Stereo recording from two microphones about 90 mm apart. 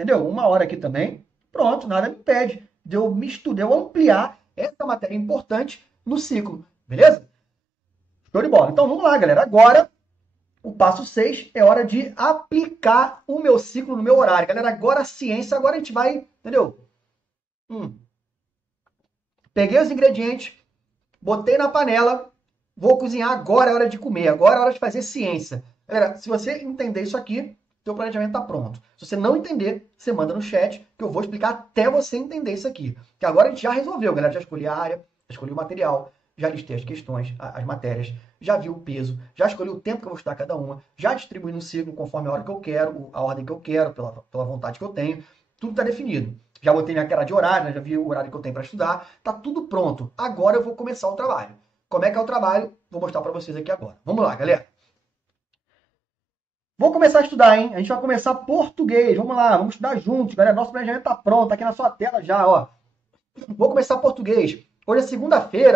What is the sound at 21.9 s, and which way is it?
Speech, centre (ahead or behind).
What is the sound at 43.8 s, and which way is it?
Speech, 5° left (ahead or behind).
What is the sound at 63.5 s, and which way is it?
Speech, centre (ahead or behind).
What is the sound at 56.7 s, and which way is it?
Speech, 20° right (ahead or behind).